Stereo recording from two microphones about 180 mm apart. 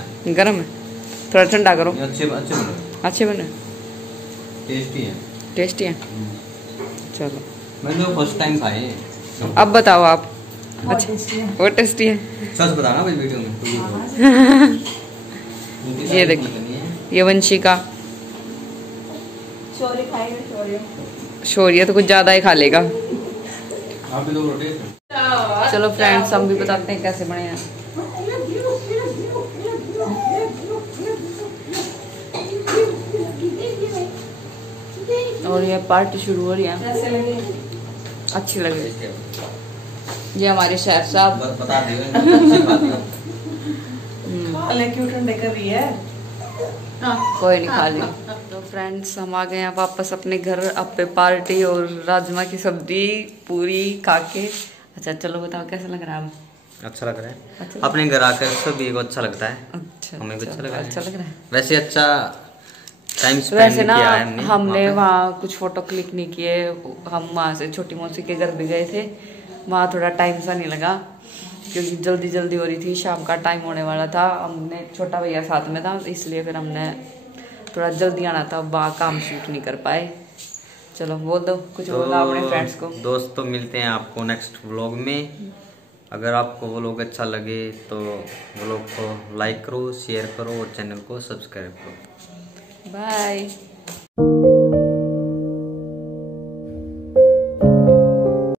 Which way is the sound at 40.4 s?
25° right (ahead or behind).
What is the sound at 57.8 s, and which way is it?
Speech, 15° left (ahead or behind).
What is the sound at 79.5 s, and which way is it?
Speech, 10° right (ahead or behind).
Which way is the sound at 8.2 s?
30° right (ahead or behind).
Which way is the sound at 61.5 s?
25° left (ahead or behind).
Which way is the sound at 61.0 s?
10° right (ahead or behind).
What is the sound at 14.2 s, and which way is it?
A man's voice, 5° left (ahead or behind).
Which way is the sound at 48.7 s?
5° right (ahead or behind).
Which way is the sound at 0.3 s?
5° left (ahead or behind).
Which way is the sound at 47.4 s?
15° right (ahead or behind).